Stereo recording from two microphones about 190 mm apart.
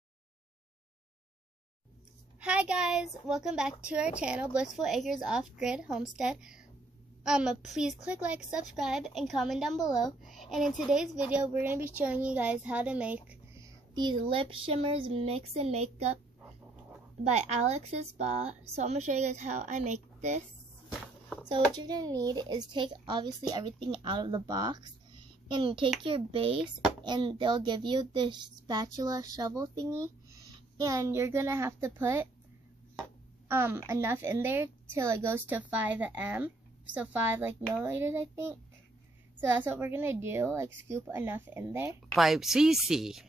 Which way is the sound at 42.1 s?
Centre (ahead or behind).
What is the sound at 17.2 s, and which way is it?
A woman's voice, 35° right (ahead or behind).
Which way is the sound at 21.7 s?
20° right (ahead or behind).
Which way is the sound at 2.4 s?
5° right (ahead or behind).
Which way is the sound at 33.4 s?
10° right (ahead or behind).